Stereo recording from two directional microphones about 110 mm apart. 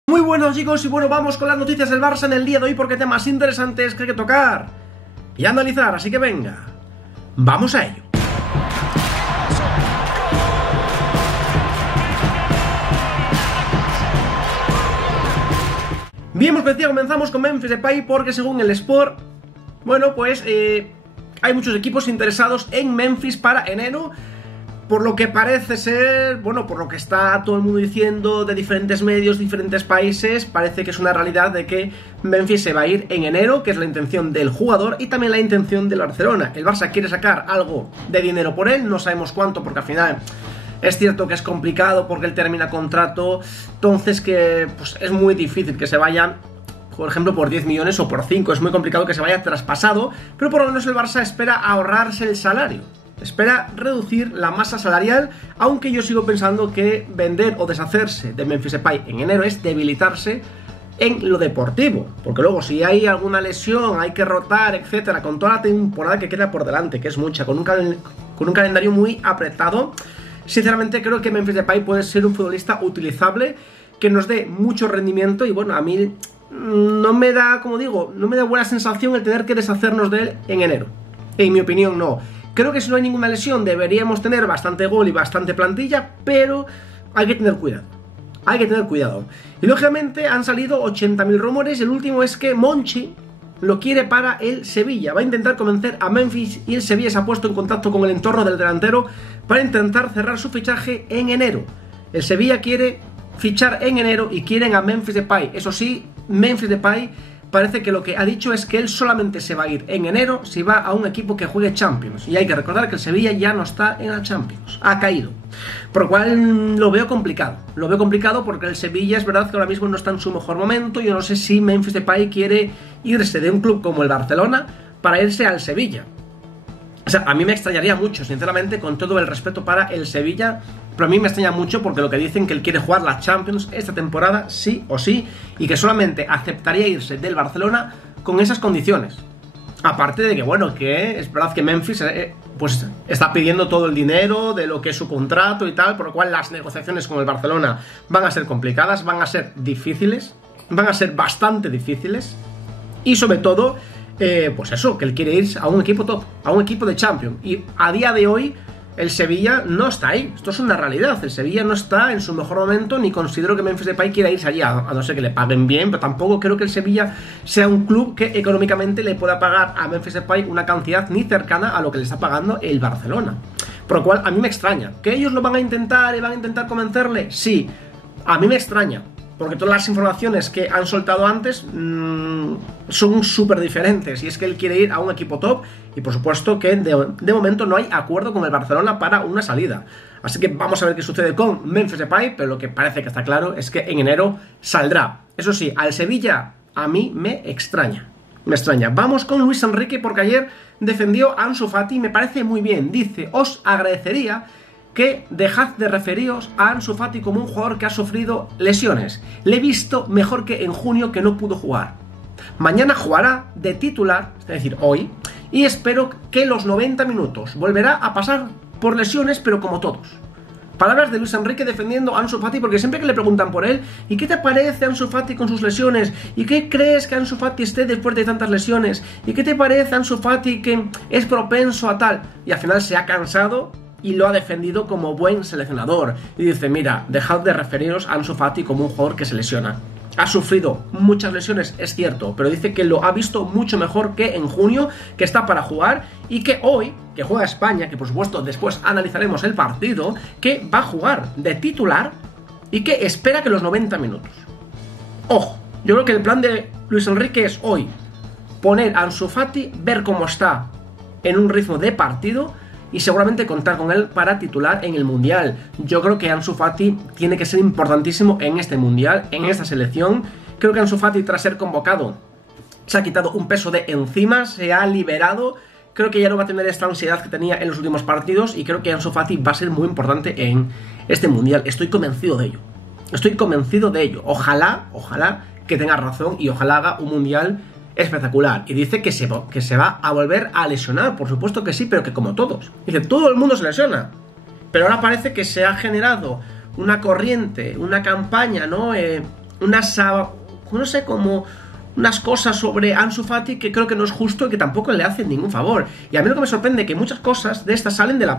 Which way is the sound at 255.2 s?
5° right (ahead or behind).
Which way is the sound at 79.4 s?
5° left (ahead or behind).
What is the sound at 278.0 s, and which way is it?
Speech, 5° right (ahead or behind).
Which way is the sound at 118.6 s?
10° right (ahead or behind).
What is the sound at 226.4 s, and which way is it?
A man's voice, 5° left (ahead or behind).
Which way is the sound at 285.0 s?
5° right (ahead or behind).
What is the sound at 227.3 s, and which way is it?
Speech, 15° right (ahead or behind).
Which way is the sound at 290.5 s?
5° right (ahead or behind).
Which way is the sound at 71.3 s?
15° right (ahead or behind).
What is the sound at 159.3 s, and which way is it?
Speech, 5° left (ahead or behind).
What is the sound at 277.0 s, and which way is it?
Speech, 5° left (ahead or behind).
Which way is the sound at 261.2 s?
5° right (ahead or behind).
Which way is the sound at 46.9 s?
Centre (ahead or behind).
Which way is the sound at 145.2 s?
5° left (ahead or behind).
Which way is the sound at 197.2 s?
10° right (ahead or behind).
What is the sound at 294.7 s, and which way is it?
Speech, 5° right (ahead or behind).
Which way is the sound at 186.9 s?
10° right (ahead or behind).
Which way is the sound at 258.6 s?
10° right (ahead or behind).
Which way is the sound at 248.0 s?
10° right (ahead or behind).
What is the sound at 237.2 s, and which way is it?
Speech, 5° right (ahead or behind).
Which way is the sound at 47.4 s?
5° right (ahead or behind).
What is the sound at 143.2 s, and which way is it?
Speech, 5° right (ahead or behind).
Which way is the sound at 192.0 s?
5° right (ahead or behind).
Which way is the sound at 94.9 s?
10° right (ahead or behind).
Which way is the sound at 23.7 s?
5° right (ahead or behind).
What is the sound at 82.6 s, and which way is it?
Speech, 10° right (ahead or behind).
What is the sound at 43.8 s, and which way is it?
Speech, 5° right (ahead or behind).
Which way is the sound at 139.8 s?
5° right (ahead or behind).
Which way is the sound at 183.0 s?
15° right (ahead or behind).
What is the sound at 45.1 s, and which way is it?
Speech, centre (ahead or behind).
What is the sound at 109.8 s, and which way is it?
A man's voice, 5° right (ahead or behind).